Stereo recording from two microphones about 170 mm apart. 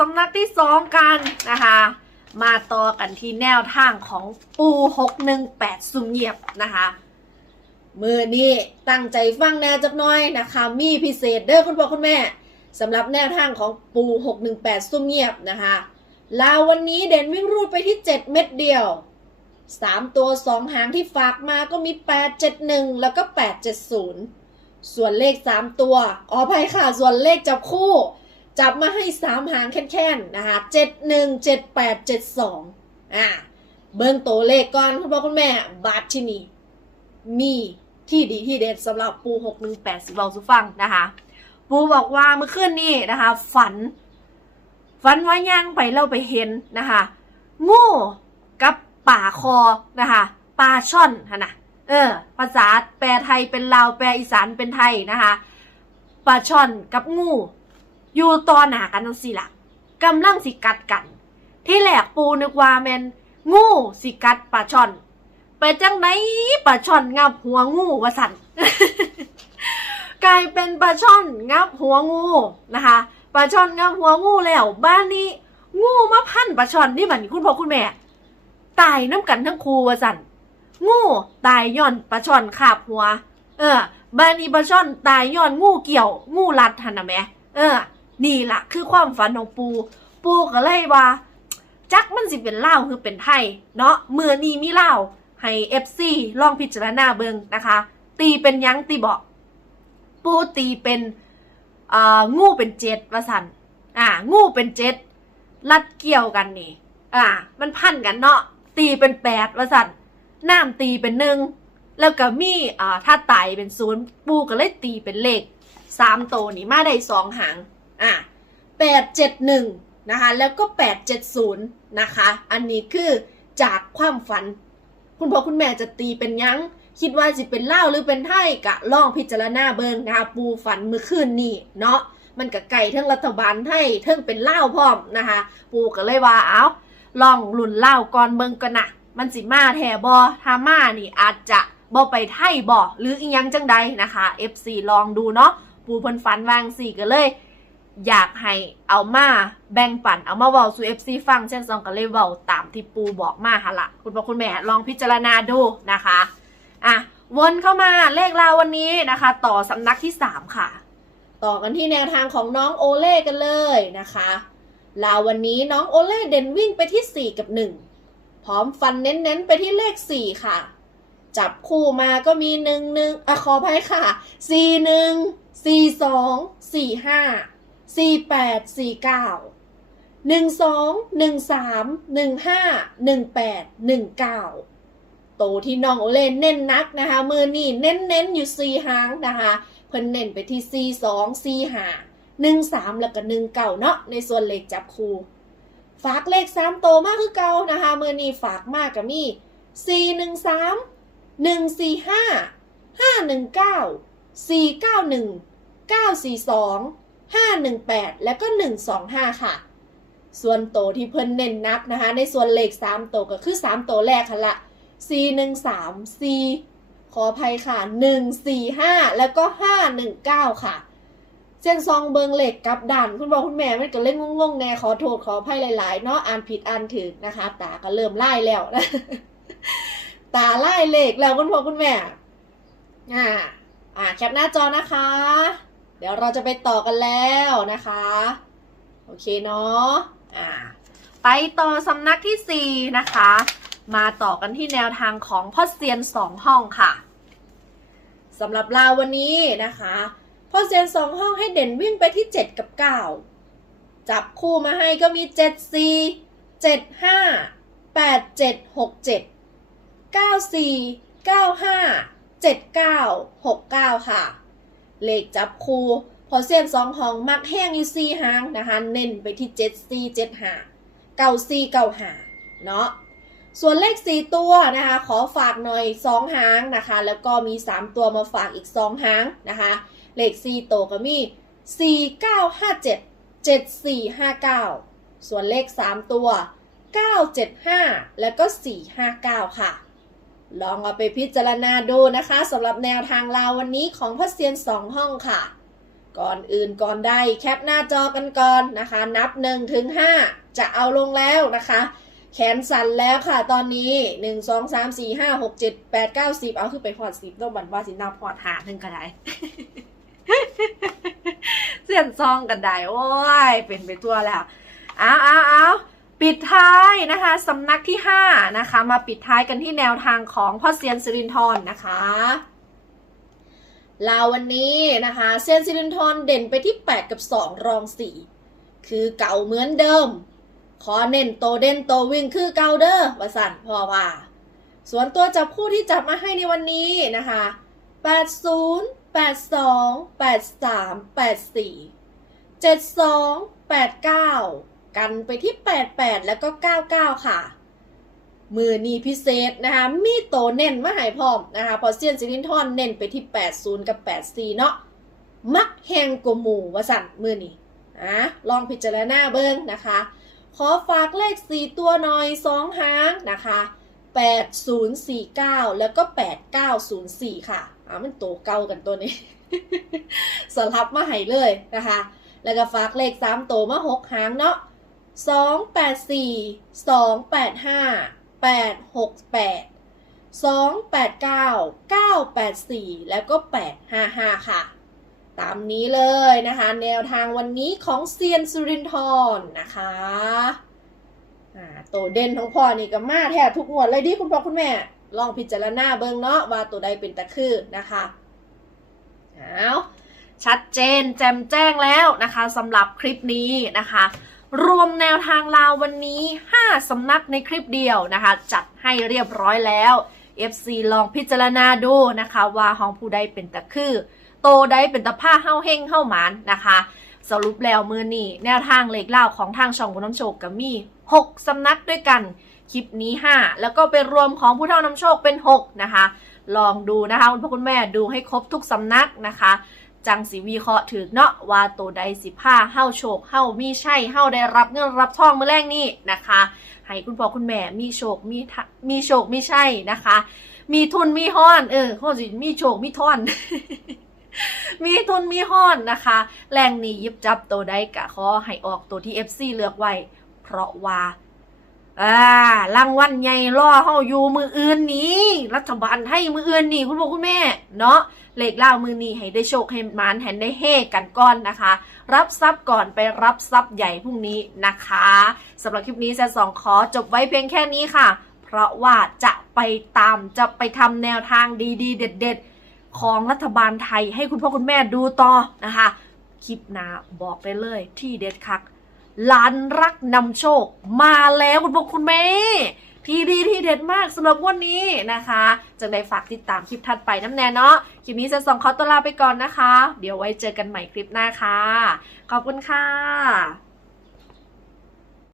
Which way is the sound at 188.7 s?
20° left (ahead or behind).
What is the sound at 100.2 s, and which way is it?
A woman's voice, 10° left (ahead or behind).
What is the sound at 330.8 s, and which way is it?
A woman's voice, 20° left (ahead or behind).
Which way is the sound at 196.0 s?
20° left (ahead or behind).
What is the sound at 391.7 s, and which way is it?
Speech, 20° left (ahead or behind).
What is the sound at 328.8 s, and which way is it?
A woman's voice, 20° left (ahead or behind).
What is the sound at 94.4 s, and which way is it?
A woman's voice, 10° left (ahead or behind).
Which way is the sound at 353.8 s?
20° left (ahead or behind).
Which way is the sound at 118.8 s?
20° left (ahead or behind).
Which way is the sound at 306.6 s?
20° left (ahead or behind).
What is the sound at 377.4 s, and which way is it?
Speech, 20° left (ahead or behind).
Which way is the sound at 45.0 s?
10° left (ahead or behind).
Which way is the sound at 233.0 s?
25° left (ahead or behind).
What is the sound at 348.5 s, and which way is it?
A woman's voice, 20° left (ahead or behind).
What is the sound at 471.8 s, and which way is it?
A woman's voice, 10° left (ahead or behind).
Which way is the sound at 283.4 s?
20° left (ahead or behind).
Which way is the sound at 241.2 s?
5° left (ahead or behind).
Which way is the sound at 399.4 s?
20° left (ahead or behind).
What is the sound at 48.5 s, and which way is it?
Speech, 10° left (ahead or behind).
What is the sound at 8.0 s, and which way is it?
A woman's voice, 20° left (ahead or behind).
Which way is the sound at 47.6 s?
10° left (ahead or behind).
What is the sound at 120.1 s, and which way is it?
A woman's voice, 15° left (ahead or behind).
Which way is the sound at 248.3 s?
20° left (ahead or behind).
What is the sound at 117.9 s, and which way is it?
Quack, 15° left (ahead or behind).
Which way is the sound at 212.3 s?
20° left (ahead or behind).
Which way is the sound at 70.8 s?
10° left (ahead or behind).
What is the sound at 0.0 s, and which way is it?
Speech, 10° left (ahead or behind).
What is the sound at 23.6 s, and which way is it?
A woman's voice, 20° left (ahead or behind).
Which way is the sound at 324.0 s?
20° left (ahead or behind).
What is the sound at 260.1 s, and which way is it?
A child's voice, 20° left (ahead or behind).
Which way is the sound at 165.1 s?
20° left (ahead or behind).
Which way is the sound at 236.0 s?
20° left (ahead or behind).